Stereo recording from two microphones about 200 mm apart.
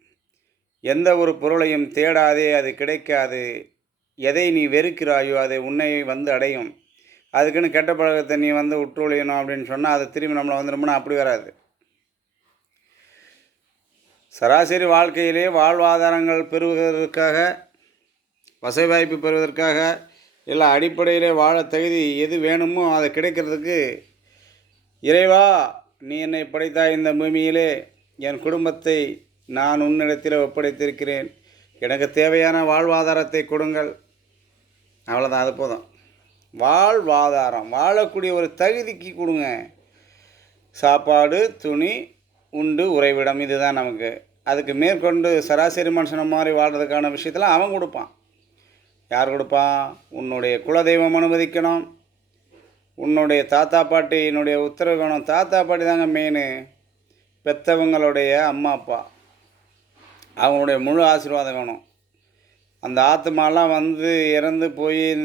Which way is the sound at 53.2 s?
15° left (ahead or behind).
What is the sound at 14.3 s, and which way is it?
A man's voice, 15° left (ahead or behind).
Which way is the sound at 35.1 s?
15° left (ahead or behind).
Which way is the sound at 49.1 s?
15° left (ahead or behind).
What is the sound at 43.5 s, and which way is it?
Speech, 15° left (ahead or behind).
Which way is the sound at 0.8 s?
15° left (ahead or behind).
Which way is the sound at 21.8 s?
20° left (ahead or behind).